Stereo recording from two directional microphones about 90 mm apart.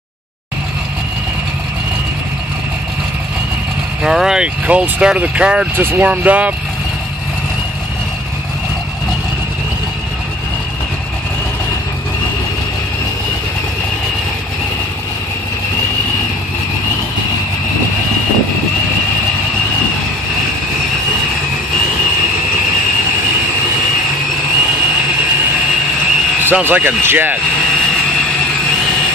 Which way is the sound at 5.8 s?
20° right (ahead or behind).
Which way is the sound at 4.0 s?
5° right (ahead or behind).